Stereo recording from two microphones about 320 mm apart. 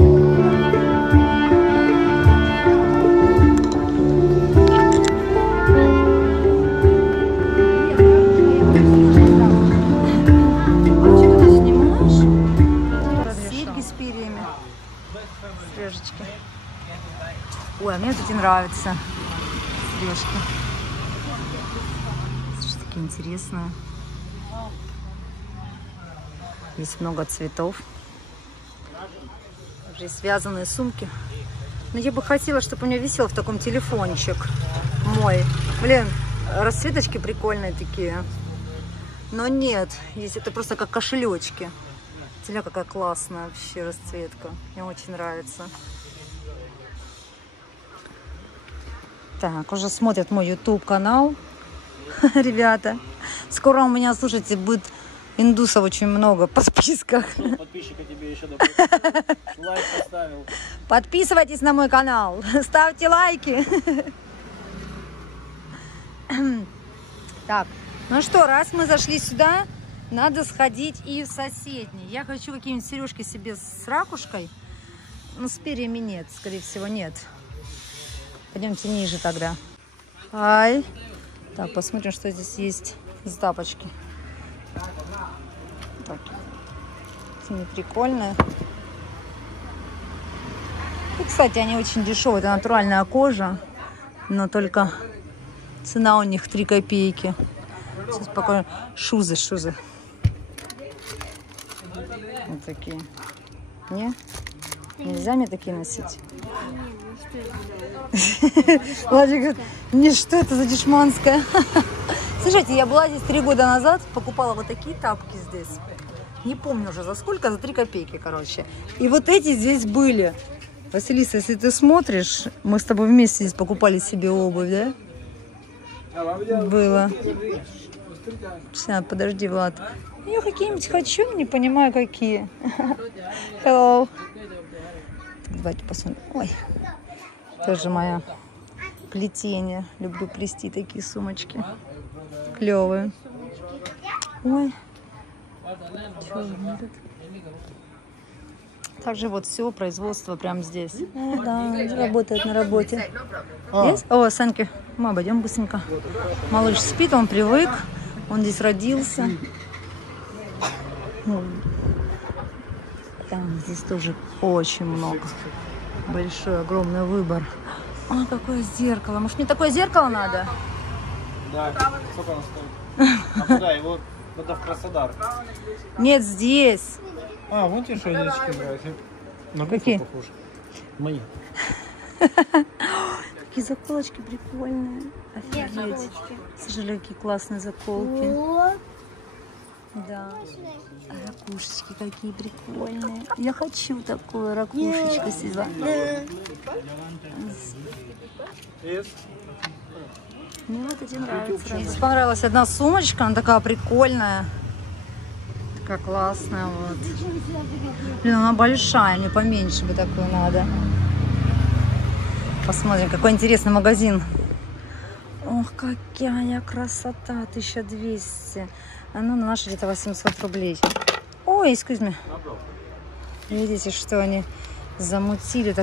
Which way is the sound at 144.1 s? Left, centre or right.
Centre.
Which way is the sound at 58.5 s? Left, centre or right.
Centre.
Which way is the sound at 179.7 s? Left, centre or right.
Centre.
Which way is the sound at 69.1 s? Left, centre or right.
Left.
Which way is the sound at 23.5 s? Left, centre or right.
Centre.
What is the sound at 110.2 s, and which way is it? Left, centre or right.
Speech, centre.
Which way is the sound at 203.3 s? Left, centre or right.
Centre.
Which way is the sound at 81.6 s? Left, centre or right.
Left.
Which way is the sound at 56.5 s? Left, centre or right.
Centre.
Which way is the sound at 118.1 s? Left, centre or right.
Left.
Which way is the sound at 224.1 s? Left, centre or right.
Centre.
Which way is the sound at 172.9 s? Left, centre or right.
Centre.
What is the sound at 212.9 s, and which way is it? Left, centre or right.
Speech, centre.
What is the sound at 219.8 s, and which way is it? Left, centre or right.
Speech, centre.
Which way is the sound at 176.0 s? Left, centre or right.
Centre.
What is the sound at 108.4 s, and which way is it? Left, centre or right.
Speech, centre.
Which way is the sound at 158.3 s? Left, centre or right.
Centre.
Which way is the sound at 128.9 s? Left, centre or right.
Centre.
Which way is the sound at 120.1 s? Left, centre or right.
Left.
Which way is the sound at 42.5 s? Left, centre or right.
Centre.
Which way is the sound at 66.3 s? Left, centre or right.
Centre.